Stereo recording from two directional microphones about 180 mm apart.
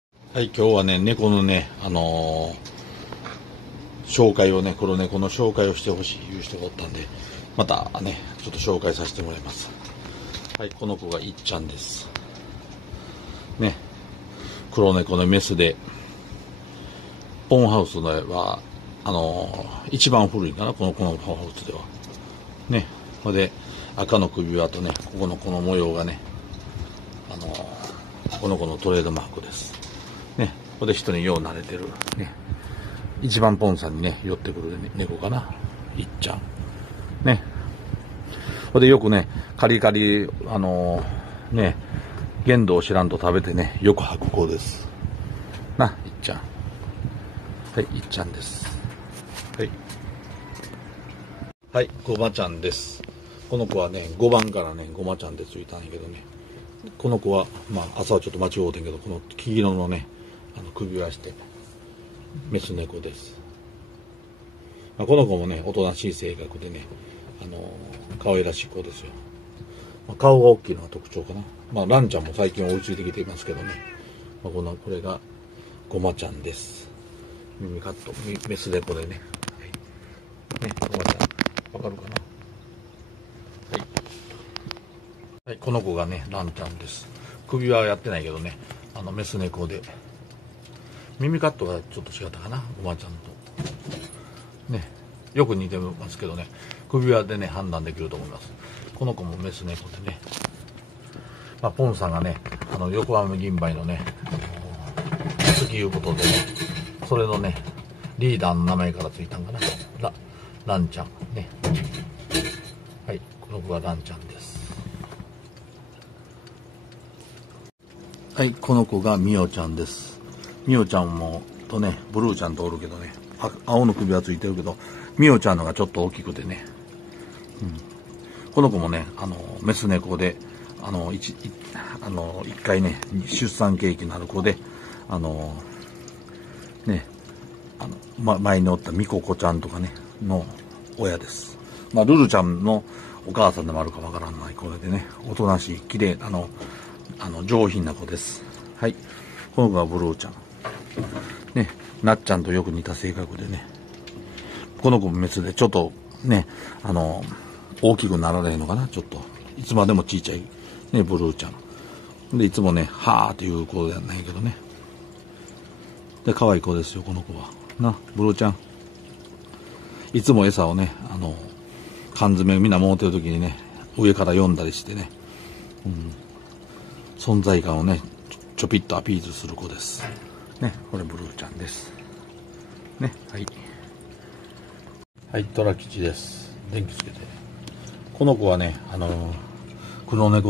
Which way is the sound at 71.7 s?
35° right (ahead or behind).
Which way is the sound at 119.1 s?
25° left (ahead or behind).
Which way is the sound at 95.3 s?
5° left (ahead or behind).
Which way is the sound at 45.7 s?
20° right (ahead or behind).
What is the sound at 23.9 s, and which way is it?
Speech, 30° left (ahead or behind).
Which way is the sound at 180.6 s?
15° left (ahead or behind).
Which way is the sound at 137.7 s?
15° left (ahead or behind).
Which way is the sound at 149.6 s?
20° left (ahead or behind).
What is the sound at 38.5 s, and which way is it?
Speech, 20° right (ahead or behind).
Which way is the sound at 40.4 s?
5° left (ahead or behind).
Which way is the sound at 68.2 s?
40° right (ahead or behind).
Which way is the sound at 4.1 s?
45° left (ahead or behind).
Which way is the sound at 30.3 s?
35° left (ahead or behind).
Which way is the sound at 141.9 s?
30° left (ahead or behind).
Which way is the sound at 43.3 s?
20° right (ahead or behind).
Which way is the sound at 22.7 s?
40° left (ahead or behind).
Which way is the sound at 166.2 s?
35° left (ahead or behind).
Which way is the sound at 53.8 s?
20° right (ahead or behind).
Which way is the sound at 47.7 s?
25° right (ahead or behind).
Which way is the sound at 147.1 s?
Centre (ahead or behind).